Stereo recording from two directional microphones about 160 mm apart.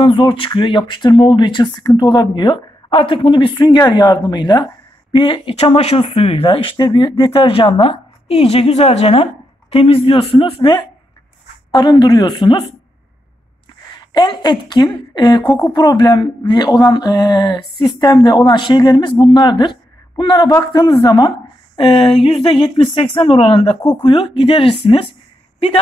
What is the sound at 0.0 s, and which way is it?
Speech, 30° left (ahead or behind).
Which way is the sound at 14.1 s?
25° left (ahead or behind).